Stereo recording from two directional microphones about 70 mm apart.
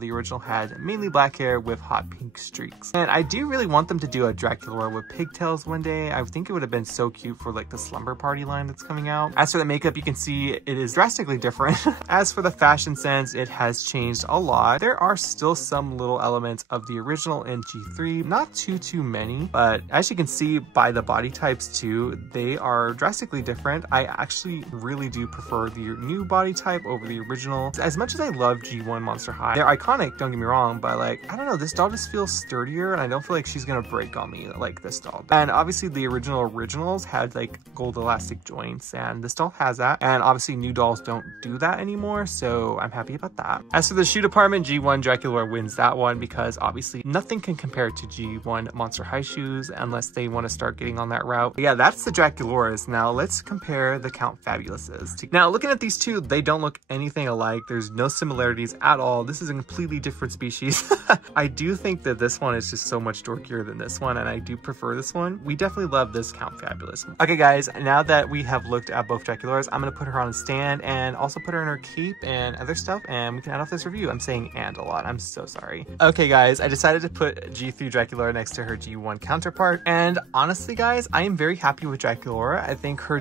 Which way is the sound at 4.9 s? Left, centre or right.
Right.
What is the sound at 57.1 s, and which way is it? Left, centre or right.
Speech, right.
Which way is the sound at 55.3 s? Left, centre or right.
Right.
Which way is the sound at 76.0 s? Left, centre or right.
Right.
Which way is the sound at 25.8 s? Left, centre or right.
Right.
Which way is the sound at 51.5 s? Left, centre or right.
Right.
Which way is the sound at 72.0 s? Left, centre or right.
Right.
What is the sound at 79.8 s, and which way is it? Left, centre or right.
Speech, right.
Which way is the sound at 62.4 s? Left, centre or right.
Right.